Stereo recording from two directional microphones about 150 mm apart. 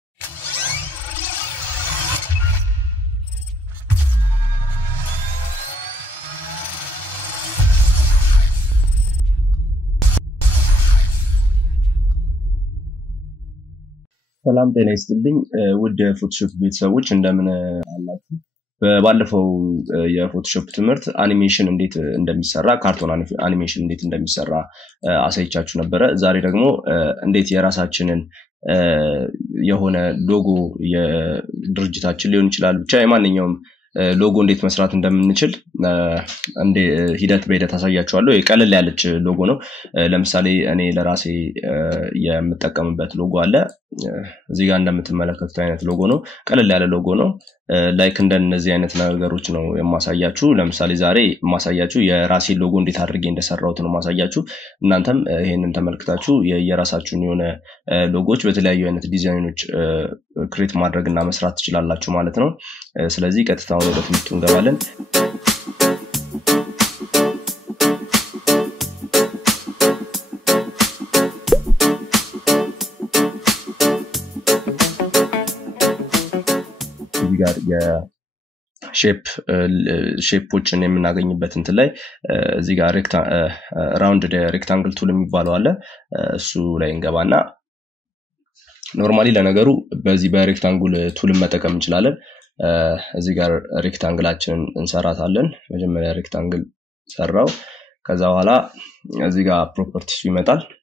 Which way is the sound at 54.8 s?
5° right (ahead or behind).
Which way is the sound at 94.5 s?
25° right (ahead or behind).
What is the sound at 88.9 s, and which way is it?
Speech, 10° right (ahead or behind).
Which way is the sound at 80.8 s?
5° right (ahead or behind).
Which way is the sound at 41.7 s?
10° right (ahead or behind).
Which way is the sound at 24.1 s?
5° right (ahead or behind).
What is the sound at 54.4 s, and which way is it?
Speech, 25° right (ahead or behind).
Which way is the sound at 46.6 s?
10° right (ahead or behind).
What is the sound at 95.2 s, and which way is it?
Speech, 5° right (ahead or behind).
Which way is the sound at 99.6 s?
5° right (ahead or behind).